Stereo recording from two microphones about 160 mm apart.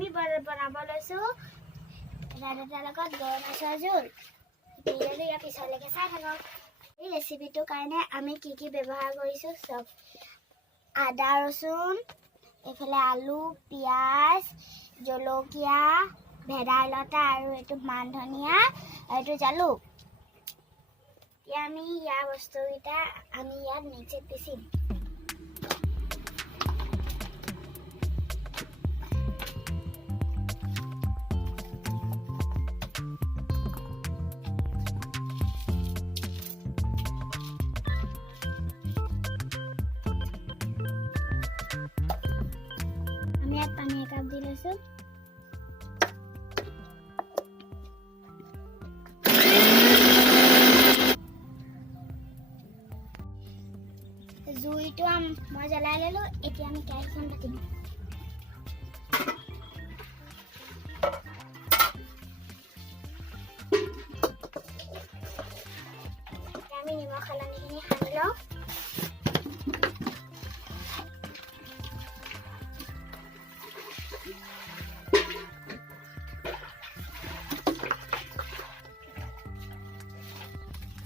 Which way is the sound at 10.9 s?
20° right (ahead or behind).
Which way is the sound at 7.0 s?
10° right (ahead or behind).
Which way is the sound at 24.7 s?
Centre (ahead or behind).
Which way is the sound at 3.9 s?
65° right (ahead or behind).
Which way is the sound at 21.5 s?
Centre (ahead or behind).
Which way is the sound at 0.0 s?
10° right (ahead or behind).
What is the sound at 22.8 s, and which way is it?
A child's voice, 20° right (ahead or behind).